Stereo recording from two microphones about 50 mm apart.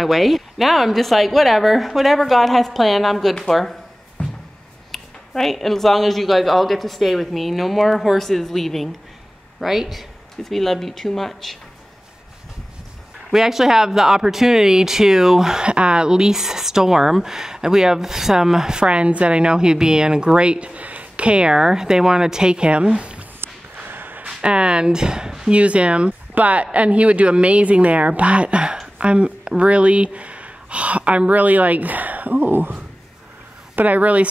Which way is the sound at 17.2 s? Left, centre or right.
Centre.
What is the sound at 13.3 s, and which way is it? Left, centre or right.
Speech, centre.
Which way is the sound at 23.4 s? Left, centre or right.
Right.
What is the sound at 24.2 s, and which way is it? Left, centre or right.
Speech, centre.